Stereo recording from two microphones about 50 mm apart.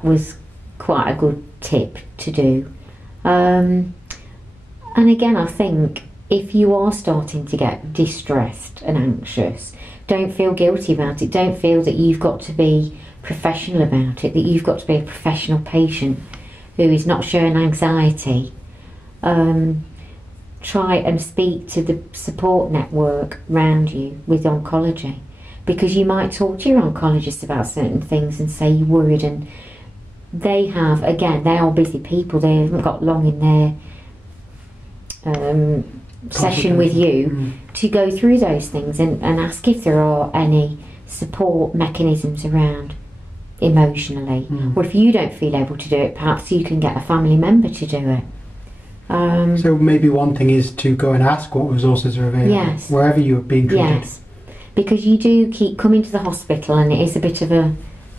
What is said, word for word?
was quite a good tip to do. Um, and again, I think if you are starting to get distressed and anxious, don't feel guilty about it. Don't feel that you've got to be professional about it, that you've got to be a professional patient who is not showing anxiety. Um, try and speak to the support network around you with oncology, because you might talk to your oncologist about certain things and say you're worried, and they have, again, they are busy people, they haven't got long in their um, session with you mm. to go through those things and, and ask if there are any support mechanisms around emotionally. Mm. Or if you don't feel able to do it, perhaps you can get a family member to do it. Um, so maybe one thing is to go and ask what resources are available, yes, wherever you're being treated. Yes, because you do keep coming to the hospital and it is a bit of a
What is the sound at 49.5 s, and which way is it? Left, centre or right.
Speech, left.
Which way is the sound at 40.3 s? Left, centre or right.
Right.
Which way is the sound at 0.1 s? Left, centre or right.
Right.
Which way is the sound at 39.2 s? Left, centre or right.
Right.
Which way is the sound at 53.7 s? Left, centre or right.
Right.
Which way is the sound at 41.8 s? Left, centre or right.
Right.